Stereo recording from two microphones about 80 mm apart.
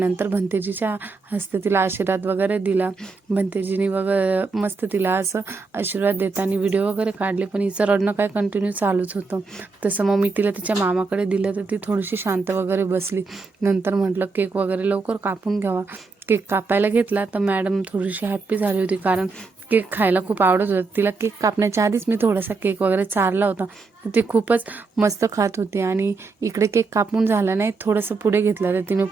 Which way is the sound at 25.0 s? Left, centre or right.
Right.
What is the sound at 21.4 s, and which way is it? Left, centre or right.
Speech, right.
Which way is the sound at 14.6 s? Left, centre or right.
Centre.